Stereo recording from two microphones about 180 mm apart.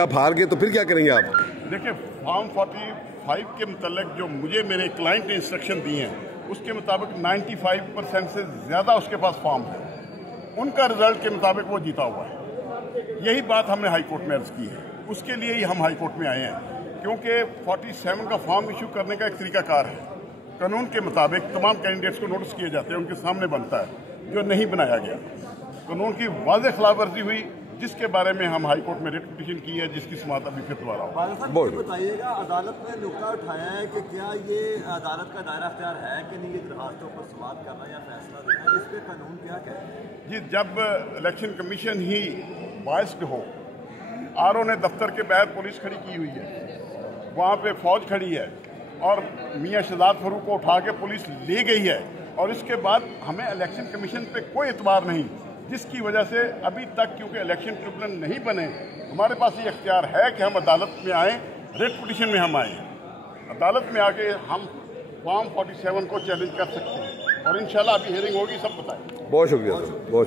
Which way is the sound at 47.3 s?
10° left (ahead or behind).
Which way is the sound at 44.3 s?
10° left (ahead or behind).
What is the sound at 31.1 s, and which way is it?
Speech, 20° right (ahead or behind).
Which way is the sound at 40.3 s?
15° left (ahead or behind).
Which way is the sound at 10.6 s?
10° left (ahead or behind).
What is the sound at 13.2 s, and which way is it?
A man's voice, 10° left (ahead or behind).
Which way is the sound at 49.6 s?
10° left (ahead or behind).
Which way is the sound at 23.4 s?
10° left (ahead or behind).